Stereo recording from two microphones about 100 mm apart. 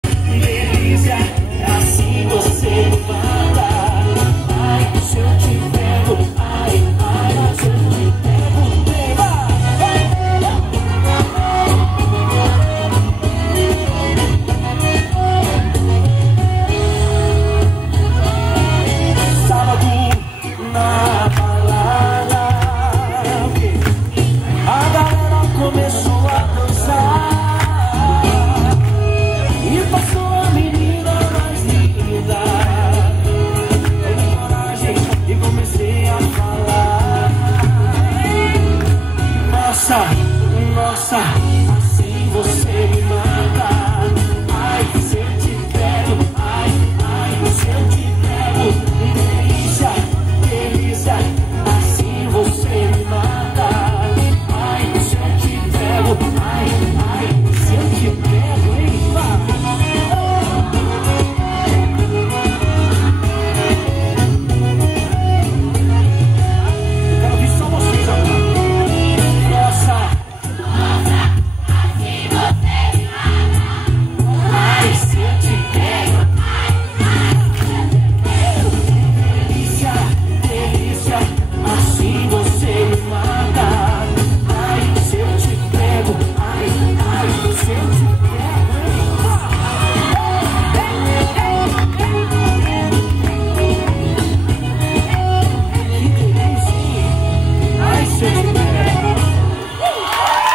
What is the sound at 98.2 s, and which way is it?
Music, 10° right (ahead or behind).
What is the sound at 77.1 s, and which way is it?
Music, 15° left (ahead or behind).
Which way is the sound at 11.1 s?
20° left (ahead or behind).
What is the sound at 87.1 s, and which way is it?
Music, 15° left (ahead or behind).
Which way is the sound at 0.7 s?
5° right (ahead or behind).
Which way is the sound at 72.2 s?
20° left (ahead or behind).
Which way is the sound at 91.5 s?
Centre (ahead or behind).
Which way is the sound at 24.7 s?
15° left (ahead or behind).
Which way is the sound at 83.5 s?
5° right (ahead or behind).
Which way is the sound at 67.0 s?
20° left (ahead or behind).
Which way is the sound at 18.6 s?
10° right (ahead or behind).